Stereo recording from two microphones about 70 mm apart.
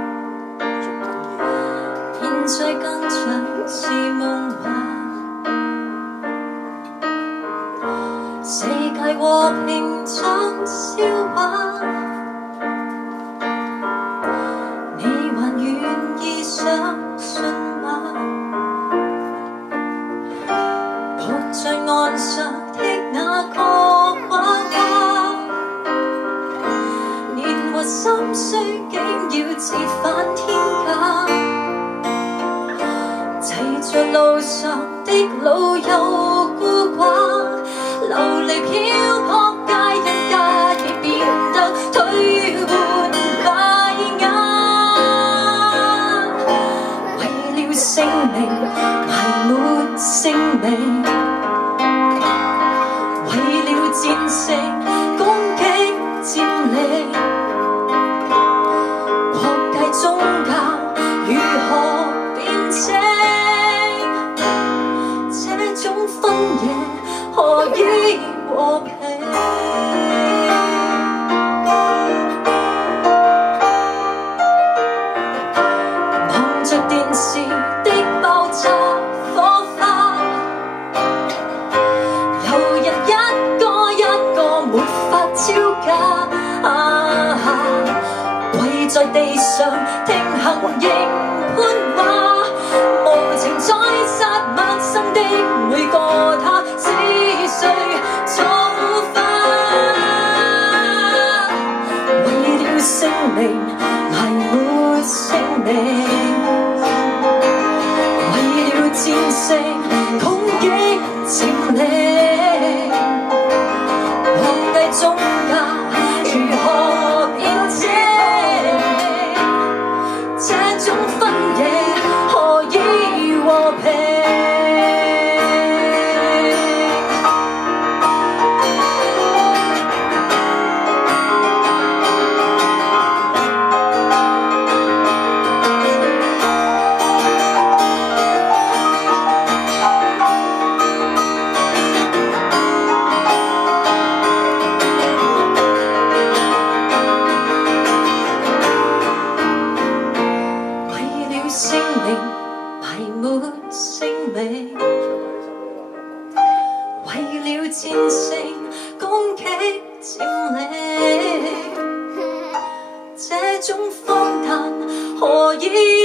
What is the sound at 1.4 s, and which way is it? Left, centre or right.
Music, centre.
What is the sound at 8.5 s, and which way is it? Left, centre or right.
Music, centre.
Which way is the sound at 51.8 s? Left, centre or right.
Centre.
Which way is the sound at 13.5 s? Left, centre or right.
Centre.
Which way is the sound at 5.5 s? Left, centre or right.
Centre.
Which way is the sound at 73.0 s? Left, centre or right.
Centre.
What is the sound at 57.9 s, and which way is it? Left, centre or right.
Zither, centre.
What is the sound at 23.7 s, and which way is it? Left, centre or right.
Music, centre.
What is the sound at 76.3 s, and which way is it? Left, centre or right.
Music, centre.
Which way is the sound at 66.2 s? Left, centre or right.
Centre.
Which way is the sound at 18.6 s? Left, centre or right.
Centre.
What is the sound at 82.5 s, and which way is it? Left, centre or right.
Music, centre.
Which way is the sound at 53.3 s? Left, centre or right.
Centre.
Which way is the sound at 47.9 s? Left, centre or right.
Centre.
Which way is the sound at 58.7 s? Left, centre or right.
Centre.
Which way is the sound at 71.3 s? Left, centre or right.
Centre.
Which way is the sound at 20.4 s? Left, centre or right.
Centre.